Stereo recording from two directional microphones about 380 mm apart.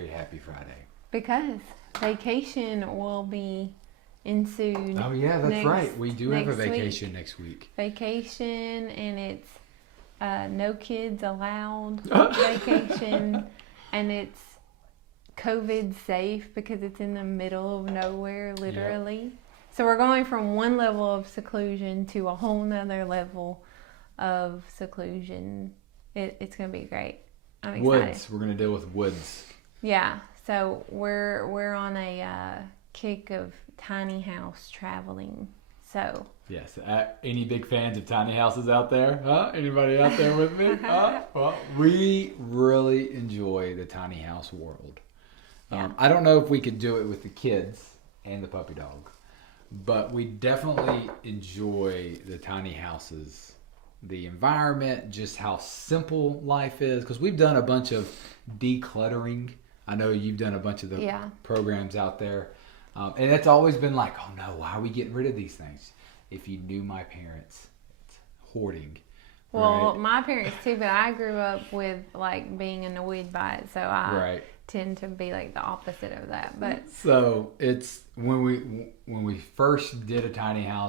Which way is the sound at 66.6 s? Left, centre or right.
Left.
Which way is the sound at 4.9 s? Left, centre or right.
Left.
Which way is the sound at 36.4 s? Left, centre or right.
Left.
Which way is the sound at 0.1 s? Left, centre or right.
Left.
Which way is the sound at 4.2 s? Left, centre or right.
Right.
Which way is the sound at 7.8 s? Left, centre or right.
Right.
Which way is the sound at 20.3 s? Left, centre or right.
Right.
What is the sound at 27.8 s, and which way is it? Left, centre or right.
Speech, left.